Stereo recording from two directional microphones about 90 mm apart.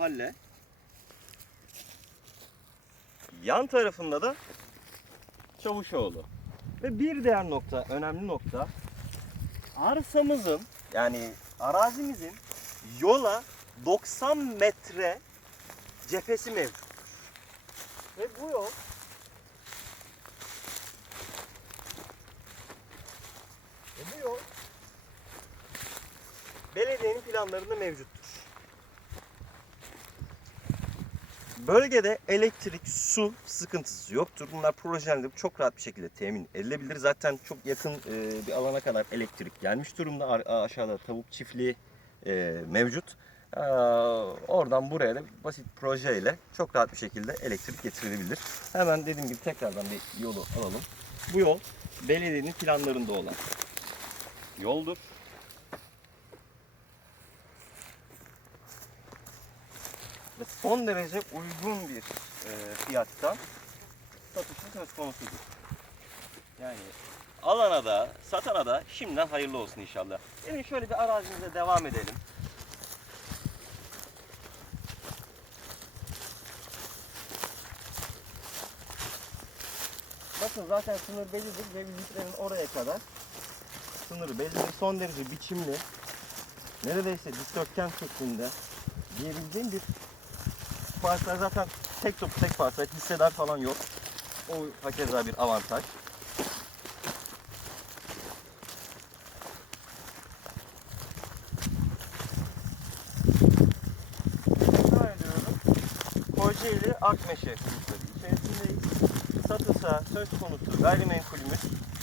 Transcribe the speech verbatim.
Halle. Yan tarafında da Çavuşoğlu. Ve bir diğer nokta, önemli nokta, arsamızın yani arazimizin yola doksan metre cephesi mevcut. Ve bu yol ve bu yol belediyenin planlarında mevcuttur. Bölgede elektrik, su sıkıntısı yoktur. Bunlar projelerde çok rahat bir şekilde temin edilebilir. Zaten çok yakın e, bir alana kadar elektrik gelmiş durumda. A aşağıda tavuk çiftliği e, mevcut. E, oradan buraya da basit projeyle çok rahat bir şekilde elektrik getirilebilir. Hemen dediğim gibi tekrardan bir yolu alalım. Bu yol belediyenin planlarında olan yoldur. Son derece uygun bir e, fiyatta satışın söz konusudur. Yani alana da satana da şimdiden hayırlı olsun inşallah. Şimdi şöyle bir arazimize devam edelim. Bakın zaten sınır bellidir ve vitrenin oraya kadar sınırı bellidir. Son derece biçimli, neredeyse dikdörtgen şeklinde diyebildiğim bir parsel. Zaten tek top tek parsel, hissedar falan yok. O hakeza bir avantaj. Tekrar ediyorum. Kocaeli Akmeşe hususları içerisindeyiz. Satılsa söz konusu gayrimenkulümüz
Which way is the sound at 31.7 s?
35° left (ahead or behind).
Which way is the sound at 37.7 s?
20° left (ahead or behind).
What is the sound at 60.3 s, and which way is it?
Speech, 25° left (ahead or behind).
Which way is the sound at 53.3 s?
15° left (ahead or behind).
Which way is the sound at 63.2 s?
15° left (ahead or behind).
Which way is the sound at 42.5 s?
30° left (ahead or behind).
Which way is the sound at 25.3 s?
5° left (ahead or behind).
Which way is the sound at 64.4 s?
5° left (ahead or behind).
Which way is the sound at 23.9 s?
Centre (ahead or behind).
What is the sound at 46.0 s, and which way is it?
Speech, 50° left (ahead or behind).